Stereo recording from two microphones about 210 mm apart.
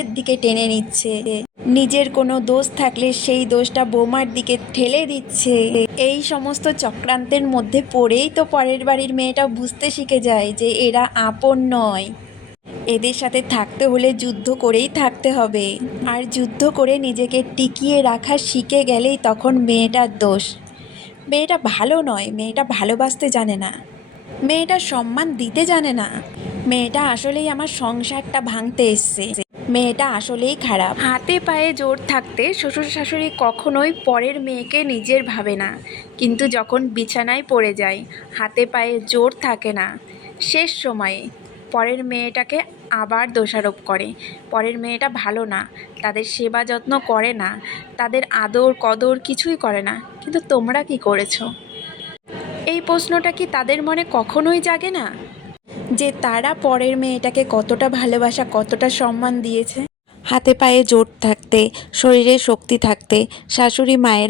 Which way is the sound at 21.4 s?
25° left (ahead or behind).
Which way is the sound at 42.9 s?
20° left (ahead or behind).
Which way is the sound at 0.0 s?
20° left (ahead or behind).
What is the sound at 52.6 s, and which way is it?
A woman's voice, 20° left (ahead or behind).